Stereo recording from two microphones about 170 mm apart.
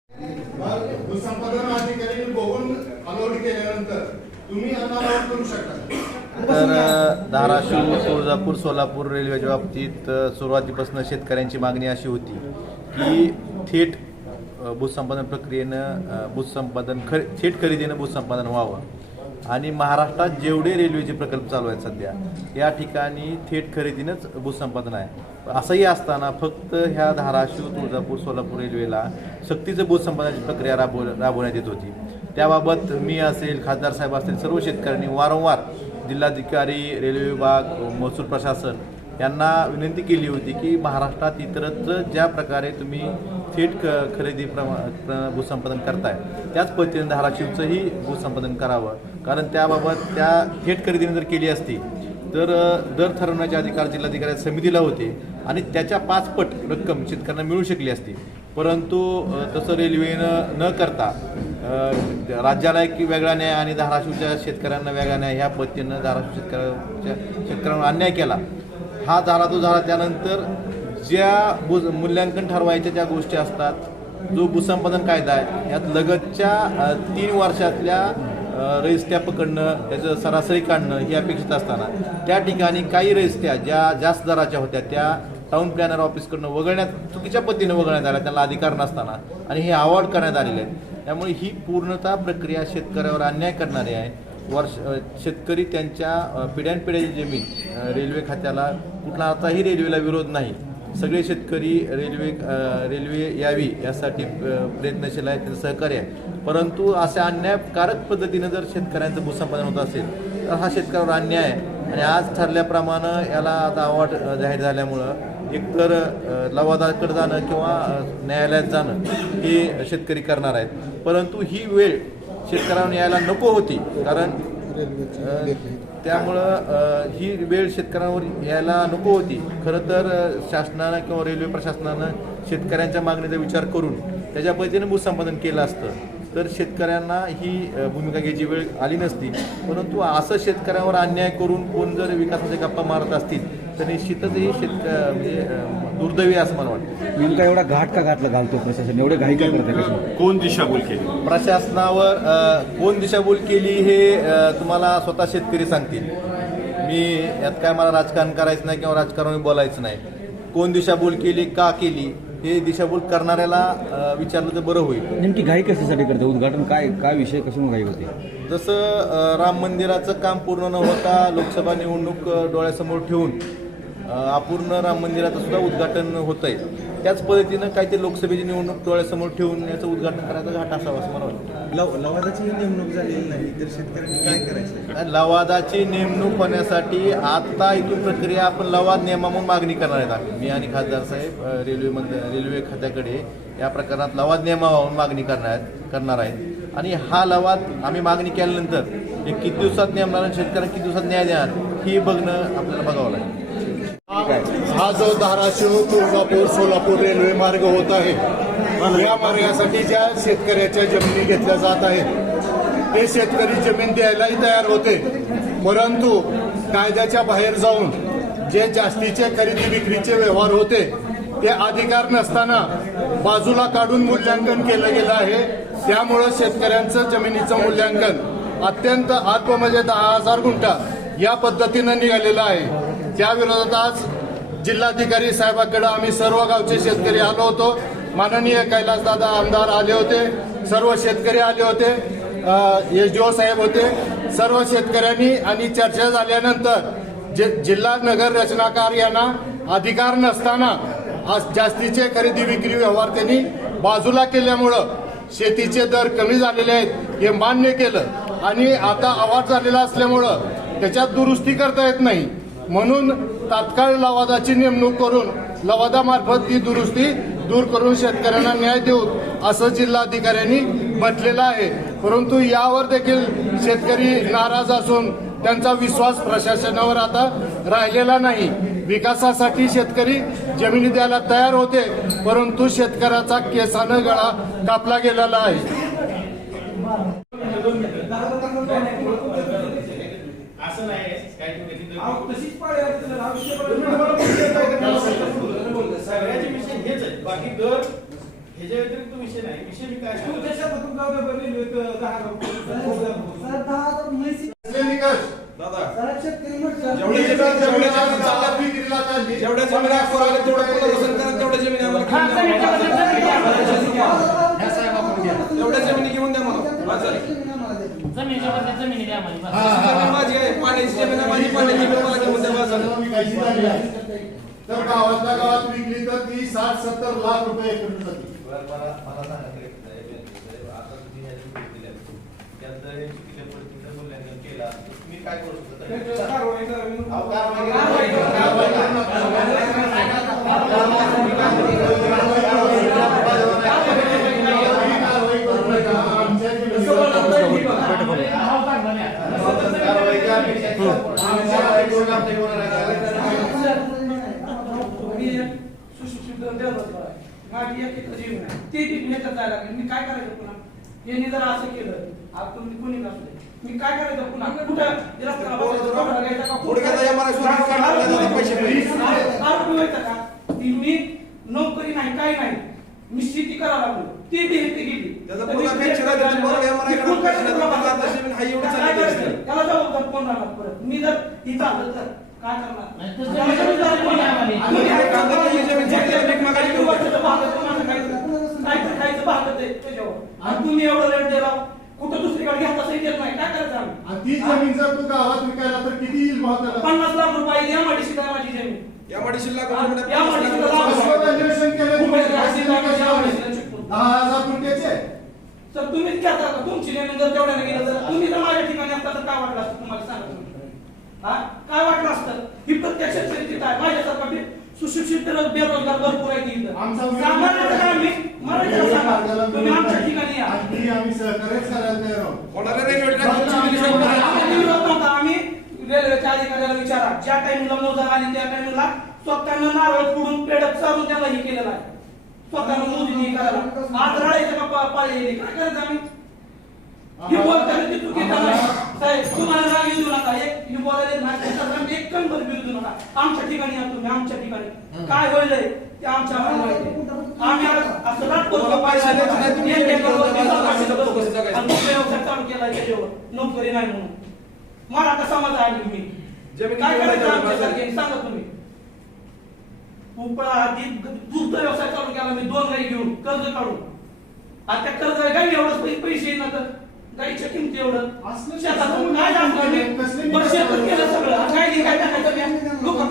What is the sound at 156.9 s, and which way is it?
A man's voice, 10° right (ahead or behind).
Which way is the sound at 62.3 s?
5° right (ahead or behind).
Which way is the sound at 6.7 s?
10° right (ahead or behind).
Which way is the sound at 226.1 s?
40° right (ahead or behind).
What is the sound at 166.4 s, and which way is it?
A man's voice, 85° right.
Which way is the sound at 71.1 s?
10° right (ahead or behind).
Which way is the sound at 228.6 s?
10° right (ahead or behind).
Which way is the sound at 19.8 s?
10° right (ahead or behind).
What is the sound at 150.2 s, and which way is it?
A man's voice, 10° right (ahead or behind).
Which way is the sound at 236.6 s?
10° right (ahead or behind).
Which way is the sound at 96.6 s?
Centre (ahead or behind).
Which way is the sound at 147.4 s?
65° right (ahead or behind).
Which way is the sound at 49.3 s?
10° right (ahead or behind).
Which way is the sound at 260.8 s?
5° right (ahead or behind).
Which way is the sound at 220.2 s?
15° right (ahead or behind).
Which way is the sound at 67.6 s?
5° right (ahead or behind).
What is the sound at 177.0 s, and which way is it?
A man's voice, 10° right (ahead or behind).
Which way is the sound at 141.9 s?
10° right (ahead or behind).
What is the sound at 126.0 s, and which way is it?
Mantra, 10° right (ahead or behind).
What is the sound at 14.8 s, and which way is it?
A man's voice, 10° right (ahead or behind).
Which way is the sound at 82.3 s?
10° right (ahead or behind).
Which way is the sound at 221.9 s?
10° right (ahead or behind).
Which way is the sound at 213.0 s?
15° right (ahead or behind).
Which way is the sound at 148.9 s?
55° right (ahead or behind).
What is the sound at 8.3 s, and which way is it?
A man's voice, 10° right (ahead or behind).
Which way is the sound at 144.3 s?
10° right (ahead or behind).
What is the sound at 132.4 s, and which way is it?
Mantra, 10° right (ahead or behind).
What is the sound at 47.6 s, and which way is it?
A man's voice, 10° right (ahead or behind).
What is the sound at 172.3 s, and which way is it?
A man's voice, 10° right (ahead or behind).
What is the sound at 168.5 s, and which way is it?
A man's voice, 15° right (ahead or behind).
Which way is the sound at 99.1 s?
10° right (ahead or behind).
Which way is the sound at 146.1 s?
10° right (ahead or behind).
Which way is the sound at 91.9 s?
10° right (ahead or behind).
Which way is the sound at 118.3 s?
10° right (ahead or behind).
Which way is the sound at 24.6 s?
10° right (ahead or behind).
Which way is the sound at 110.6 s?
10° right (ahead or behind).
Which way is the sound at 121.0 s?
10° right (ahead or behind).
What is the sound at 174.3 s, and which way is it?
A man's voice, 10° right (ahead or behind).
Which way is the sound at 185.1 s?
5° right (ahead or behind).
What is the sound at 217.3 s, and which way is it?
A man's voice, 40° right (ahead or behind).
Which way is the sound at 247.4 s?
10° right (ahead or behind).